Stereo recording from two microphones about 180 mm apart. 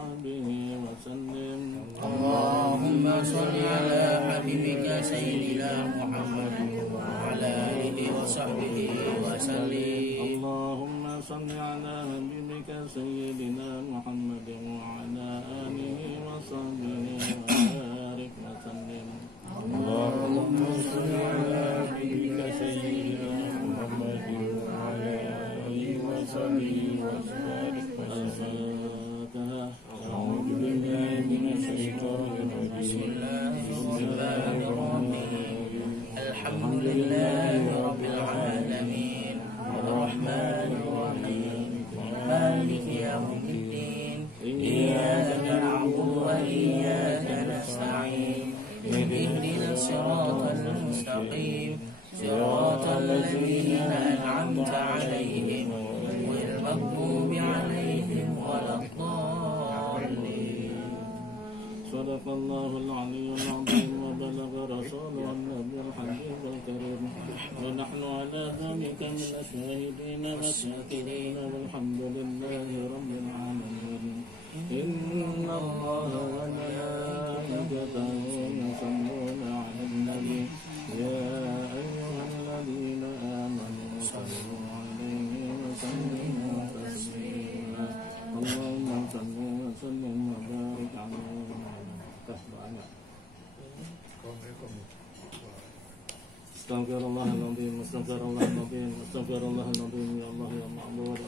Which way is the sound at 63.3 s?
50° right (ahead or behind).